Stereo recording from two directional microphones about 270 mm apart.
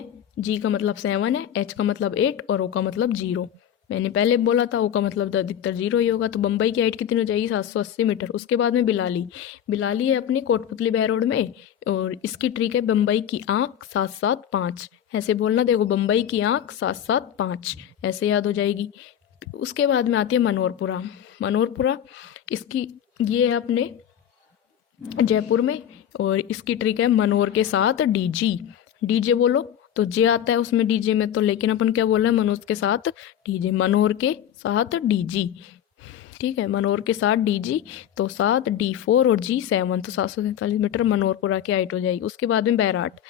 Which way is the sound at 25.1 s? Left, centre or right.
Left.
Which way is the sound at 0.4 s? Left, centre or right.
Left.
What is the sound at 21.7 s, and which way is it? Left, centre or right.
A woman's voice, left.